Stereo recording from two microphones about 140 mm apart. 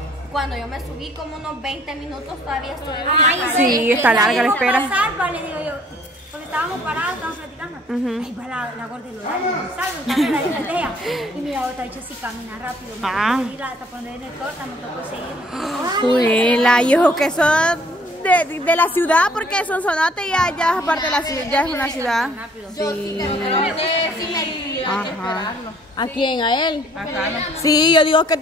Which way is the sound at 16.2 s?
10° left (ahead or behind).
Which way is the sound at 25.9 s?
35° left (ahead or behind).